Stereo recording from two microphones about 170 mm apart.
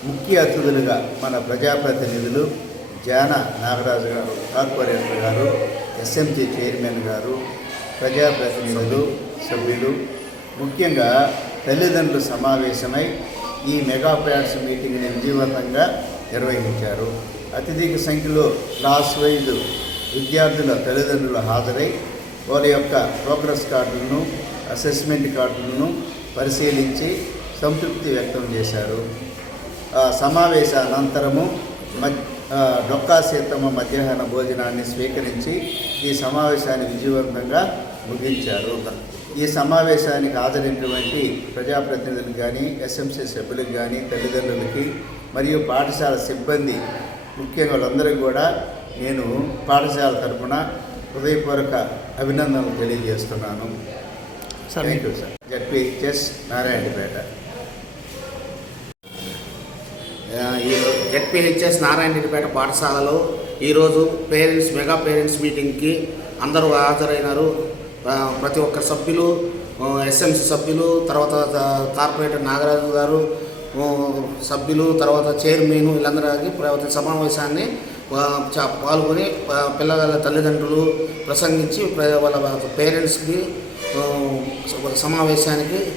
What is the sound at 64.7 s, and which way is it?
A man's voice, 10° right (ahead or behind).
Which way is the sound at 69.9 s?
10° right (ahead or behind).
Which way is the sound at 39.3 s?
20° left (ahead or behind).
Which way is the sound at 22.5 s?
20° left (ahead or behind).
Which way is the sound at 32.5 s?
15° left (ahead or behind).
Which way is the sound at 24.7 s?
20° left (ahead or behind).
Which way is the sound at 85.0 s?
5° left (ahead or behind).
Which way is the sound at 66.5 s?
5° right (ahead or behind).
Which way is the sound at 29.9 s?
15° left (ahead or behind).